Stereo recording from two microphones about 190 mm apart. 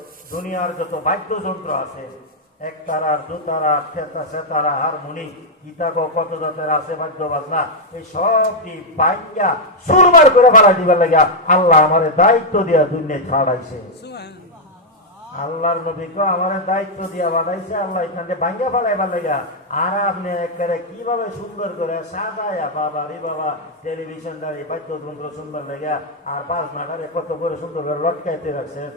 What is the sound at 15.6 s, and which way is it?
A man's voice, 40° left (ahead or behind).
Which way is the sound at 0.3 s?
40° left (ahead or behind).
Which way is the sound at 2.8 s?
45° left (ahead or behind).